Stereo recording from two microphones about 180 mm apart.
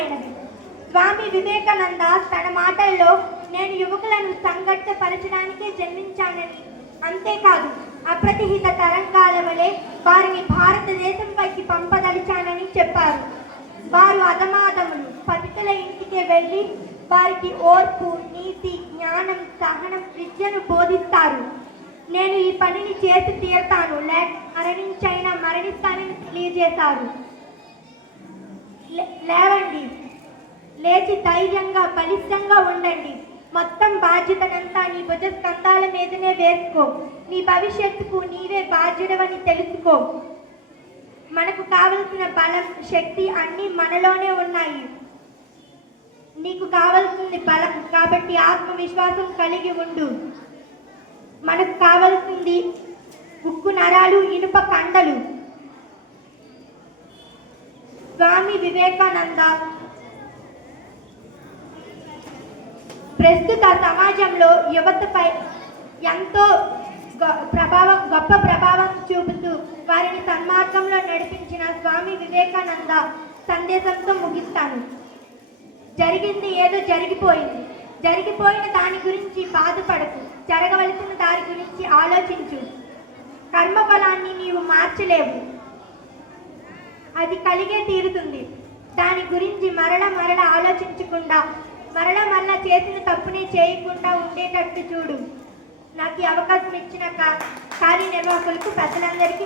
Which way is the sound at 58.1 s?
45° right (ahead or behind).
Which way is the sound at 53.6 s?
40° right (ahead or behind).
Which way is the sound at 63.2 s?
40° right (ahead or behind).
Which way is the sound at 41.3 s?
45° right (ahead or behind).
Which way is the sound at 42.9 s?
50° right (ahead or behind).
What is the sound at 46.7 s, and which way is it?
A woman's voice, 45° right (ahead or behind).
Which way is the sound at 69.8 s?
45° right (ahead or behind).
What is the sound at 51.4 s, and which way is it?
A woman's voice, 45° right (ahead or behind).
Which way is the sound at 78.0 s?
45° right (ahead or behind).